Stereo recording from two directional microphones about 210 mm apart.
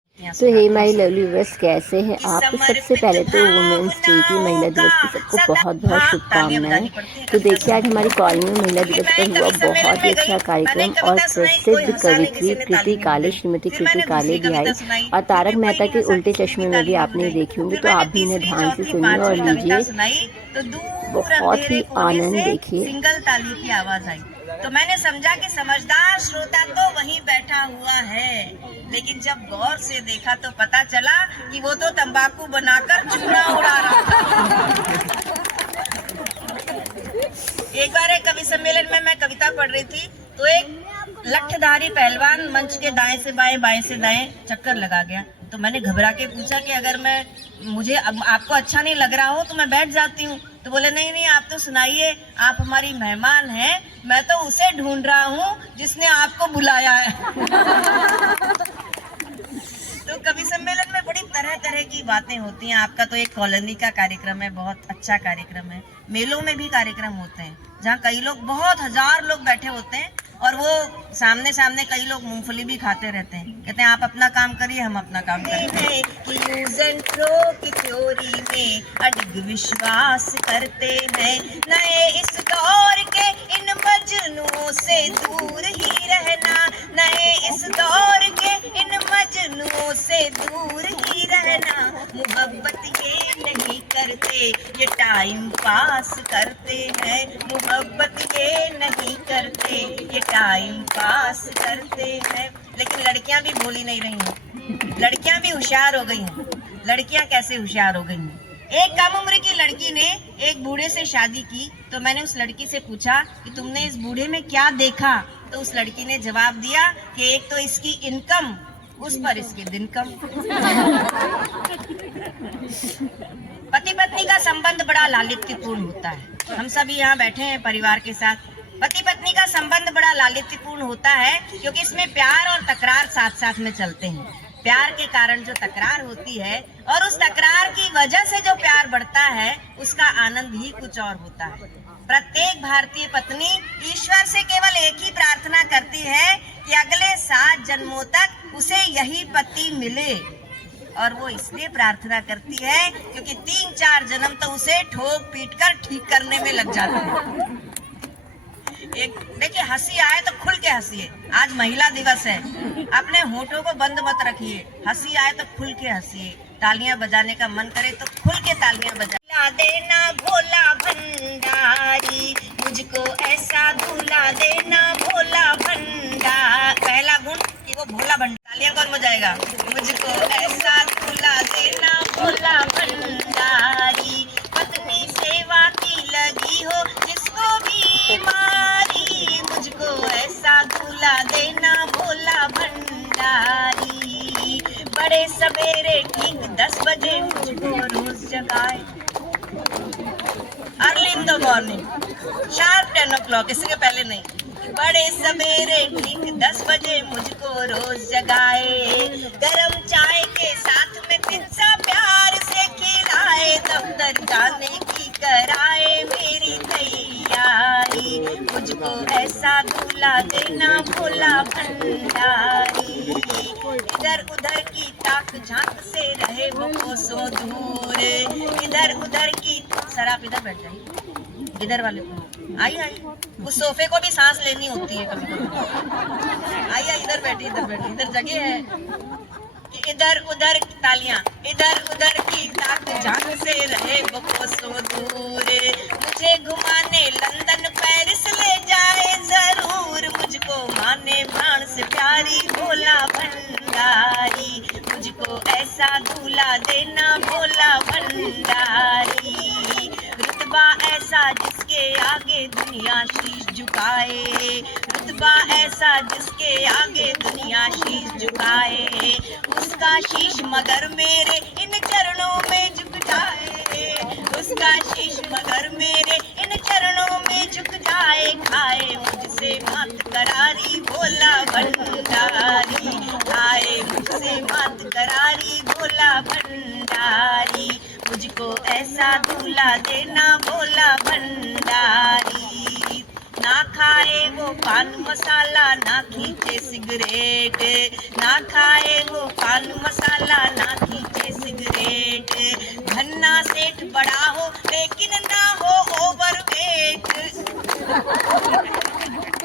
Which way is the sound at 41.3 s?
5° right (ahead or behind).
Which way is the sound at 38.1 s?
25° left (ahead or behind).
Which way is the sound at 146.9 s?
Centre (ahead or behind).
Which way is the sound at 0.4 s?
10° right (ahead or behind).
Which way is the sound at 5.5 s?
5° right (ahead or behind).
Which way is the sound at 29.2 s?
15° left (ahead or behind).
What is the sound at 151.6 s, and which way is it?
A woman's voice, centre (ahead or behind).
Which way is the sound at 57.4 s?
55° left (ahead or behind).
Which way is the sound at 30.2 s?
5° right (ahead or behind).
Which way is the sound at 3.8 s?
10° left (ahead or behind).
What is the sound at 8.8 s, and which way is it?
A woman's voice, 5° right (ahead or behind).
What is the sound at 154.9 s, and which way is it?
A woman's voice, centre (ahead or behind).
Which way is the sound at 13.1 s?
5° right (ahead or behind).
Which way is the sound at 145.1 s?
Centre (ahead or behind).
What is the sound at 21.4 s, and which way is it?
A woman's voice, 10° right (ahead or behind).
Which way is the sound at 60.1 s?
5° right (ahead or behind).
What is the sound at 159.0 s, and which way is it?
A woman's voice, centre (ahead or behind).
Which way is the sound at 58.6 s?
35° left (ahead or behind).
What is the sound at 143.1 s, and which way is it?
Speech, centre (ahead or behind).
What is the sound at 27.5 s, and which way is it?
A woman's voice, 55° left (ahead or behind).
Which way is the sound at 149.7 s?
5° left (ahead or behind).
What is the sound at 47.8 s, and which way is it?
A woman's voice, 5° right (ahead or behind).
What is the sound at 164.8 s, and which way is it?
A woman's voice, centre (ahead or behind).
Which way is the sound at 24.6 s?
5° right (ahead or behind).